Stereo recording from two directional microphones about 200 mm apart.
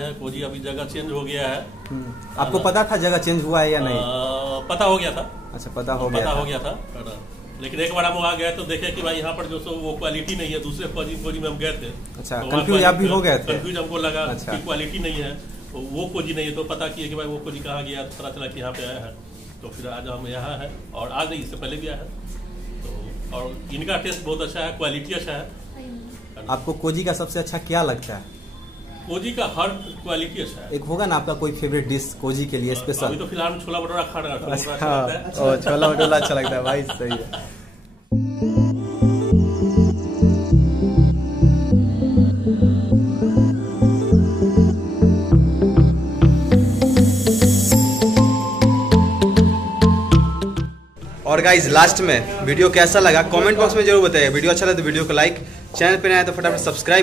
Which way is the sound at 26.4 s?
15° left (ahead or behind).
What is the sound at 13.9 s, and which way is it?
A man's voice, centre (ahead or behind).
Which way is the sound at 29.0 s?
Centre (ahead or behind).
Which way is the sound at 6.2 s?
Centre (ahead or behind).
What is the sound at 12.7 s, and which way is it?
A man's voice, 15° left (ahead or behind).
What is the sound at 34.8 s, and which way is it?
A man's voice, 5° left (ahead or behind).